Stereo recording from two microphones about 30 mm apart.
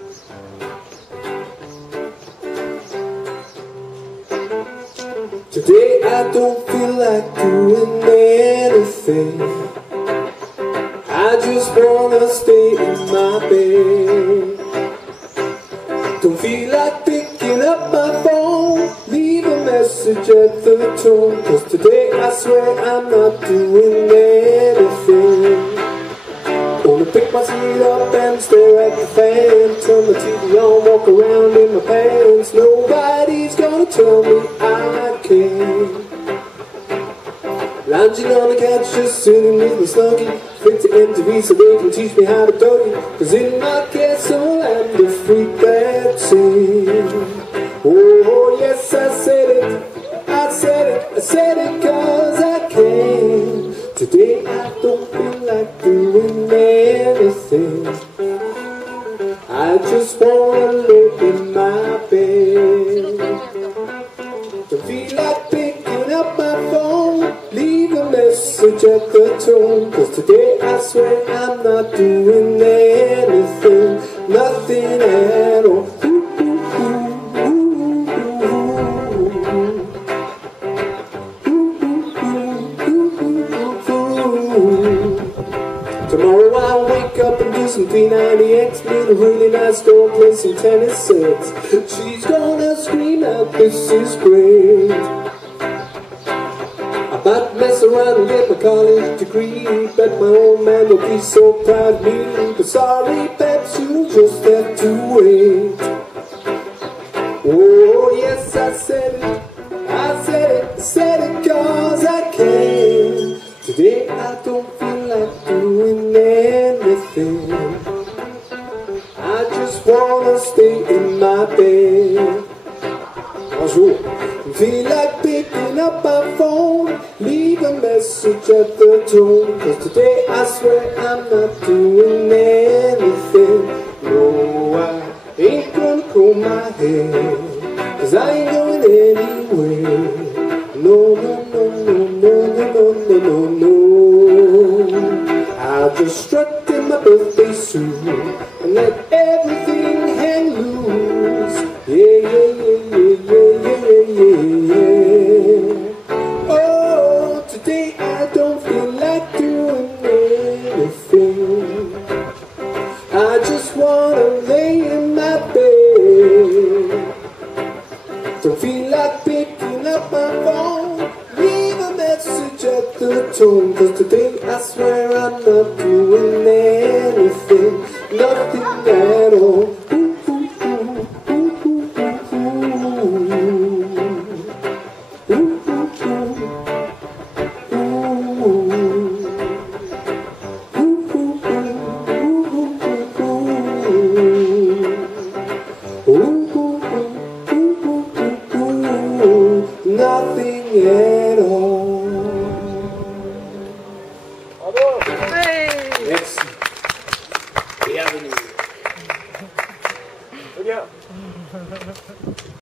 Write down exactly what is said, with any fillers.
Today I don't feel like doing anything. I just wanna stay in my bed. Don't feel like picking up my phone, leave a message at the tone. Cause today I swear I'm not doing anything. Wanna pick my feet up and stare at the fan, turn my T V on, walk around in my pants. Nobody's gonna tell me I can't. Lounging on the couch, just sitting with my snuggie, fit to M T V so they can teach me how to doggy. Cause in my castle I'm the freak that sings. Oh yes, I said it, I said it, I said it cause I can. Today I don't feel like doing anything. I just wanna lay in my bed. Don't feel like picking up my phone, leave a message at the tone. Cause today I swear I'm not doing anything, nothing at all. Tomorrow I'll wake up and do some P ninety X, meet a really nice girl, play some tennis sets. She's gonna scream out, this is great. I might mess around and get my college degree, bet my old man will be so proud of me. But sorry, Peps, you'll just have to wait. Oh yes, I said it, I said it, I said it cause I can. Today I don't feel like doing anything. I just wanna stay in my bed. Bonjour. Feel like picking up my phone, leave a message at the tone. Cause today I swear I'm not doing anything. No, I ain't gonna comb my hair, cause I ain't going anywhere. No, no, no, no, no, no, no, no, no. I'll just strut in my birthday suit and let everything hang loose. Yeah, yeah, yeah, yeah, yeah, yeah, yeah. Oh, today I don't feel like doing anything. I just wanna lay in my bed. Don't feel like picking up my phone, leave a message at the tone. Cause today I swear I'm not doing anything, nothing at all. Ooh, ooh, ooh, ooh, ooh, ooh, ooh, nothing at all. Merci. Bienvenue. Très bien.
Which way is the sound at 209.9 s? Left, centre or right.
Left.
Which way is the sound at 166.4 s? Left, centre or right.
Centre.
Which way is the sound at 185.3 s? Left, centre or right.
Centre.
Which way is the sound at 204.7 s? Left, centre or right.
Right.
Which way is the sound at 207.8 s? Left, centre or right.
Centre.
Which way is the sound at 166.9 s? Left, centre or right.
Centre.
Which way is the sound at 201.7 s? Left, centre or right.
Centre.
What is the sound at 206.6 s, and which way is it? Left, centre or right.
Run, centre.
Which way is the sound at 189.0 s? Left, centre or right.
Centre.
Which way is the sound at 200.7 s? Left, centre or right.
Centre.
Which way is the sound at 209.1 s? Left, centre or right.
Right.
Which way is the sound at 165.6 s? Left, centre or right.
Centre.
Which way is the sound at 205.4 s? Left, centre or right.
Left.